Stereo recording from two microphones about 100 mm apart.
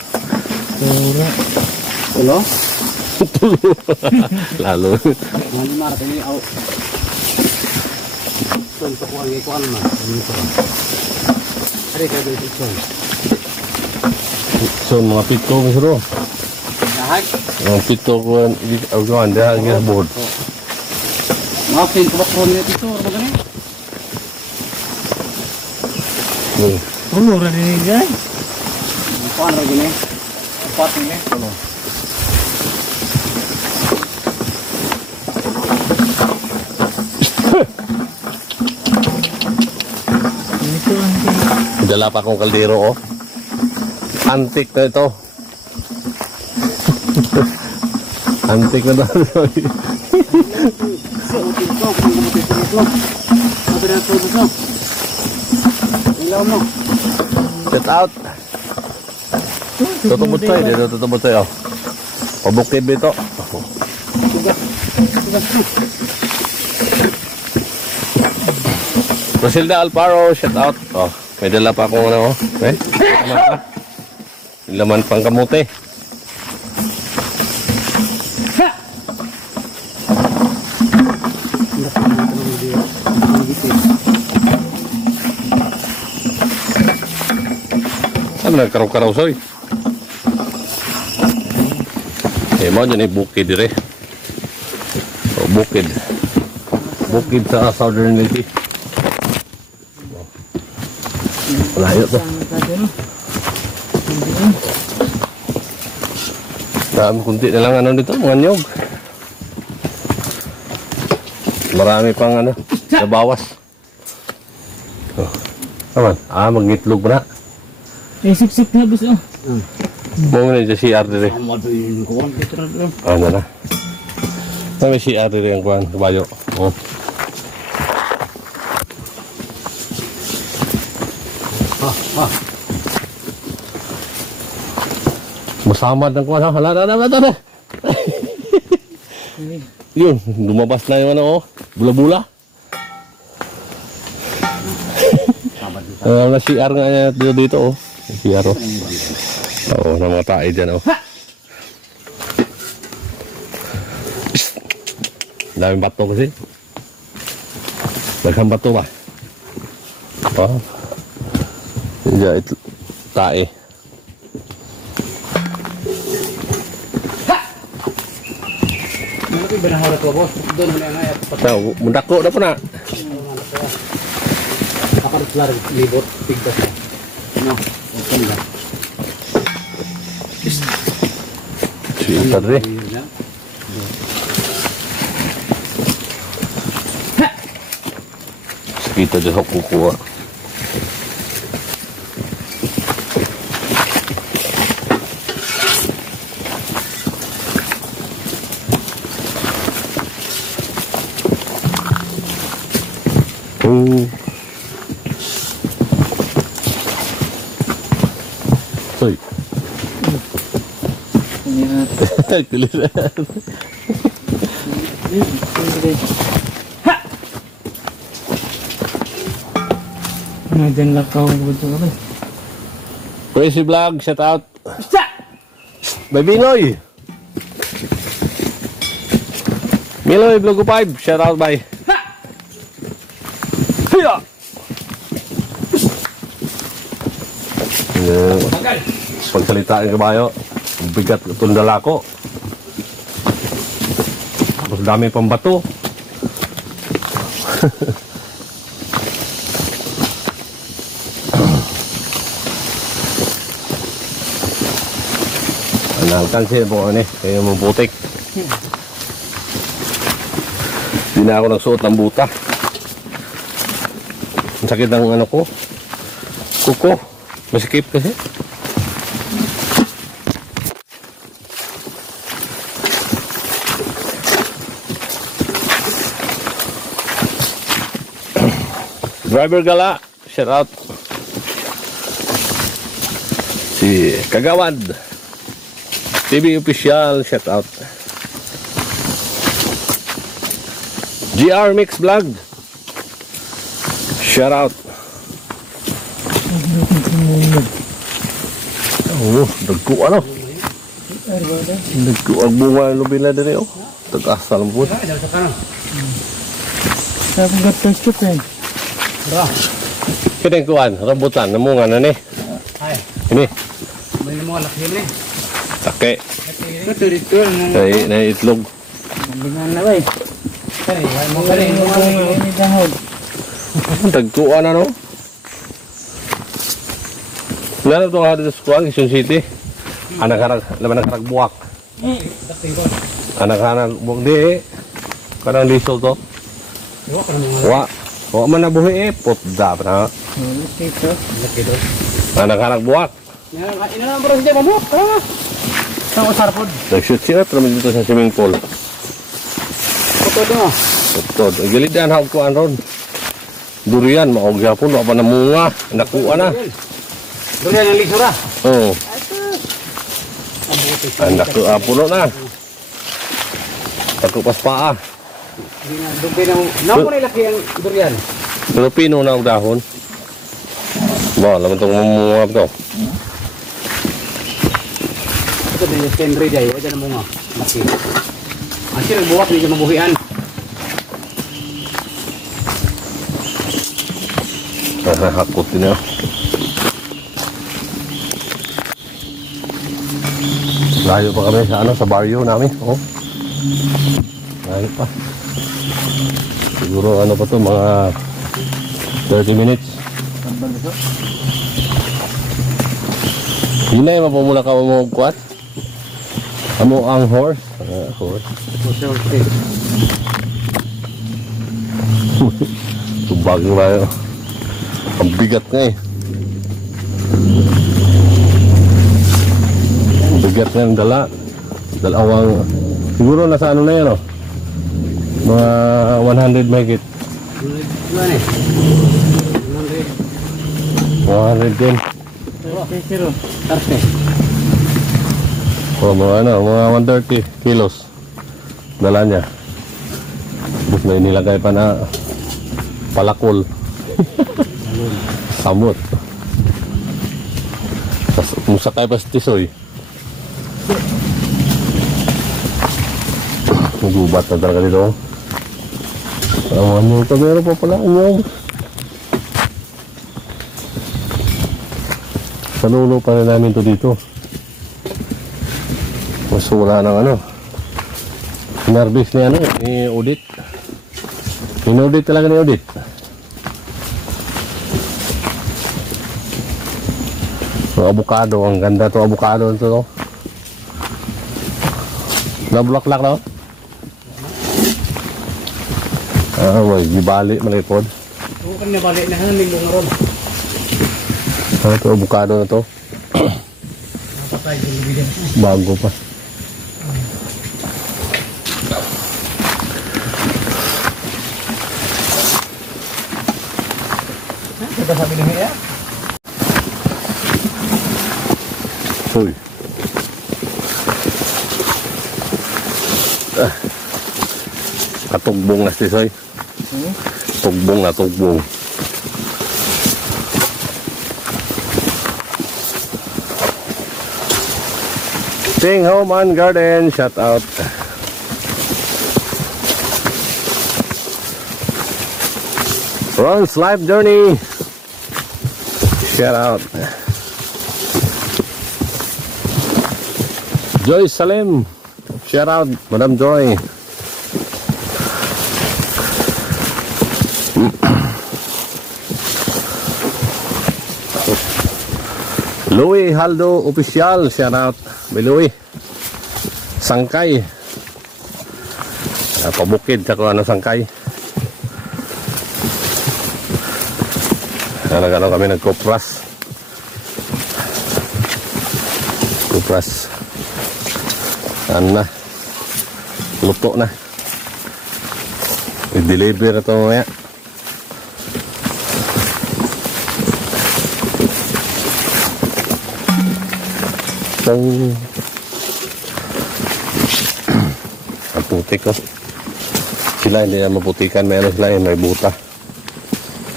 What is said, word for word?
Tulo? Tulo. Lalo. Mali mara tani au. Tuan ko ang ikuan ma. Ari ka dito tuan. So mga pito misro. Lahat. Mga pito ko ang ko anda ang board. Maafin ko ko ni dito bagani. Oh. Tulo ra ni guys. Kuan ra gini. Empat ni tulo. Dala pa akong kaldero, oh. Antik na ito. Antik na daw. Set out. Tutubot tayo, dito tutubot tayo. Pabukid dito. Rosilda Alparo, shout out. Oh, may dala pa akong ano, eh? Laman pa. Laman pang kamote. Ano nagkaraw-karaw soy? Eh, mo dyan ay bukid dire. Oh, bukid. Bukid sa Southern Leyte. Layo to. Dami kunti na lang ano dito, mga nyog. Marami pang ano, nabawas. Oh. Aman, ah, mag-itlog na. Eh, sip-sip na bus oh. Hmm. Mo na sa C R dire. Ano na. May C R dire ang kuan, kabayo. Oh. Ah. Masamad ng kuwan ha. Hala, hala, hala, hala. Yun, lumabas na yung ano, oh. Bula-bula. Ang uh, C R nga niya dito, dito oh. C R oh. Oo, na mga tae dyan oh. Daming bato kasi. Daghang bato ba? Oh. Ya itu tae. Benahara tua bos, doon mo na nga at pataw. Mundako na po na. Kapag sila libot, tigdas na. Ano? Okay na. Sita rin. Kita dyan ako kukuha. Oh. Ay. Ay, kuliran. Ha! Nandiyan lang ka ang buto ka ba? Crazy Vlog, shout out. Baby Noy. Miloy Vlog five, shout out bye. Hiya! Yeah. Pagsalitaan kabayo, bigat itong dalako. Tapos dami pang bato. Nagtansin po ano eh, kaya mong butik. Hindi na ako nagsuot ng buta. Ang sakit ng ano ko, kuko, masikip kasi. Driver Gala, shout out. Si Kagawad T V Official, shout out. G R Mix Vlog, shout out. Oh, dago ano. Nagkuag bunga ng lubila diri oh. Tag-asal mo po. Sabi nga test eh. Kaya kuan, rambutan, namunga na ni. Ay. Ini. May mga lakim ni. Take. Ito dito. Ay, na itlog. Bingan na ba eh. Kari, mo kari mo ini dahon. Tagkuan na no. Lalo to nga dito sa kuan, Quezon City. Anak-anak, laman anak buwak. Anak-anak buwak di. Kanang liso to. Wa. Wa man nabuhi eh, potda na. Anak-anak buwak. Ina na bro, hindi mabuwak. Sa usar pod. Nag-shoot siya pero dito sa swimming pool. Potod mo. Potod. Gilidan ha ko aron. Durian maog gyapon wa pa namunga, nakuha na. Durian ang lisura. Oo. Anak ko apuno na. Tako pas paa. Dugay na. Namo ni laki ang durian. Pero pino na og dahon. Ba, laman tong mamunga to. Ito din yung tenre day, wala na munga. Laki. Asi nang buwak ni mabuhian. Sa hakot din ah. Layo pa kami sa ano, sa barrio namin. Oh. Layo pa. Siguro ano pa to, mga thirty minutes. Hinay mapamula ka mo kuat. Amo ang horse. Uh, horse. Tubag na tayo. Ang bigat nga eh. Ang bigat nga ang dala. Dalawang, siguro nasa ano na yan o. Mga one hundred mahigit. one hundred din. O mga ano, mga one thirty kilos. Dala niya. Bus may nilagay pa na palakol. Samot. Musakay pa sa tisoy. Nagubat na talaga dito. Awan nyo ito. Meron pa pala nyo. Salulo pa rin namin ito dito. Mas wala ng ano. Nervous ni ano. Ni Audit. Inaudit talaga ni Audit. So, avocado, ang ganda to avocado ito no. Nabulaklak no? Ah, wala, gibali malipod. Oo, kan nabali na han ning ron. Ah, to avocado na to. Bago pa. Kita sabi ni ya. Uy. Ah. Katugbong na si Soy. Hmm? Tugbong na tugbong. Sing Home and Garden, shout out. Ron's Life Journey, shout out. Joy Salim, shout out, Madam Joy. Louie Haldo Official, shout out. May Louie. Sangkay. Uh, pabukid sa kung ano sangkay. Ano-ano kami nagkupras. Kupras. Ano na, luto na. I-deliver ito mamaya. Ang ang putik ko. Sila hindi na maputikan, meron sila yung may buta.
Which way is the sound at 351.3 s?
30° left (ahead or behind).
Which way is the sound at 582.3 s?
30° right (ahead or behind).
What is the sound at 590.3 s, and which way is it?
Speech, 30° right (ahead or behind).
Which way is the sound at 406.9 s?
50° right (ahead or behind).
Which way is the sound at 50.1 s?
30° right (ahead or behind).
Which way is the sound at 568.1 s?
20° right (ahead or behind).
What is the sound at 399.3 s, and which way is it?
Speech, 60° right (ahead or behind).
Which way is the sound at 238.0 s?
25° right (ahead or behind).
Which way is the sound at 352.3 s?
30° left (ahead or behind).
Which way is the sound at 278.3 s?
15° left (ahead or behind).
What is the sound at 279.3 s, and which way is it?
Speech, 15° left (ahead or behind).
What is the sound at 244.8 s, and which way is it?
Speech, 20° right (ahead or behind).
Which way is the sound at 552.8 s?
20° right (ahead or behind).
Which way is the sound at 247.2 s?
30° right (ahead or behind).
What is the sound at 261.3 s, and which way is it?
Speech, 20° left (ahead or behind).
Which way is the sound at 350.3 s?
5° left (ahead or behind).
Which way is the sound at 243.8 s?
70° right (ahead or behind).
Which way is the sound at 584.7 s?
15° right (ahead or behind).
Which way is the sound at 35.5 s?
35° left (ahead or behind).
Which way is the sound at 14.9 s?
50° right (ahead or behind).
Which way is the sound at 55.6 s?
50° left (ahead or behind).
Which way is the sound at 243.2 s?
50° right (ahead or behind).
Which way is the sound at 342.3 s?
10° left (ahead or behind).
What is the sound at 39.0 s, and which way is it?
Music, 50° right (ahead or behind).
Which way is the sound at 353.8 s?
15° left (ahead or behind).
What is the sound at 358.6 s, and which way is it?
Speech, 15° left (ahead or behind).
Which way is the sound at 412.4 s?
40° right (ahead or behind).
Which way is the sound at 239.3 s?
35° right (ahead or behind).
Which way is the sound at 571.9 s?
40° right (ahead or behind).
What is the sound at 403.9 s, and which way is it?
Speech, 60° right (ahead or behind).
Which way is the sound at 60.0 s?
30° right (ahead or behind).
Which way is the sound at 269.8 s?
50° left (ahead or behind).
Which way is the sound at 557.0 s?
35° right (ahead or behind).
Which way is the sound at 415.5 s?
45° right (ahead or behind).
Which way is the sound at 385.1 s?
15° right (ahead or behind).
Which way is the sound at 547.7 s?
25° right (ahead or behind).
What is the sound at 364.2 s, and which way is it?
Speech, 25° left (ahead or behind).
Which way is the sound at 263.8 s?
15° left (ahead or behind).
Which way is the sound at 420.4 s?
50° right (ahead or behind).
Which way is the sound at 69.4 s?
10° right (ahead or behind).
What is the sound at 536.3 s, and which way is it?
Speech, 30° right (ahead or behind).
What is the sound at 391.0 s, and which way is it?
Speech, 35° right (ahead or behind).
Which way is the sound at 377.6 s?
35° left (ahead or behind).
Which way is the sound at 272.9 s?
30° left (ahead or behind).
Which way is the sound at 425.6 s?
45° right (ahead or behind).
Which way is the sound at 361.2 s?
10° left (ahead or behind).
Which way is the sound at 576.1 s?
30° right (ahead or behind).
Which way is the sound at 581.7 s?
5° right (ahead or behind).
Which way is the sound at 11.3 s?
50° left (ahead or behind).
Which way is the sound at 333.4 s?
25° right (ahead or behind).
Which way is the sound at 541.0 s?
55° right (ahead or behind).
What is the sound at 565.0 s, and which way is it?
Speech, 20° right (ahead or behind).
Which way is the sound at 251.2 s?
40° right (ahead or behind).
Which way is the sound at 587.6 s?
30° right (ahead or behind).